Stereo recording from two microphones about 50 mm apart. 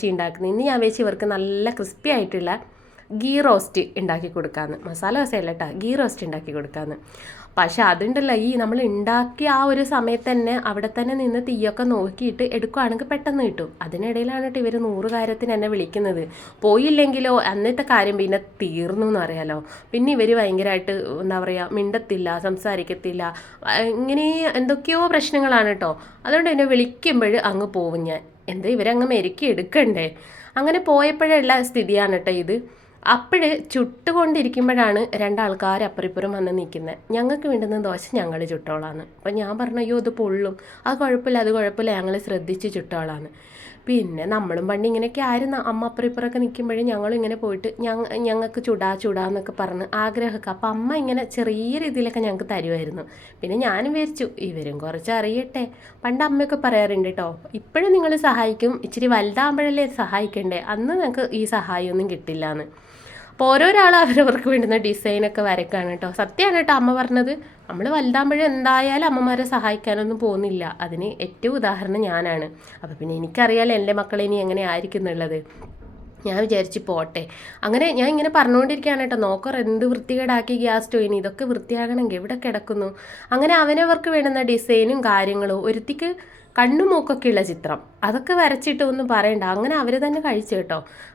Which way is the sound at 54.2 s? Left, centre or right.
Left.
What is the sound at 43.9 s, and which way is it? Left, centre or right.
A woman's voice, left.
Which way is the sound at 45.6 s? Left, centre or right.
Left.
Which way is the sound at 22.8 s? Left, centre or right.
Left.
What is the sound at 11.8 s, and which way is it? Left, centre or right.
A woman's voice, left.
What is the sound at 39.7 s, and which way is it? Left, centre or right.
Speech, left.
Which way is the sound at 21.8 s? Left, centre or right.
Left.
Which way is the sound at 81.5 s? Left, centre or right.
Left.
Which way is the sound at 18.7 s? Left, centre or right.
Left.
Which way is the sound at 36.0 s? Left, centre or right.
Centre.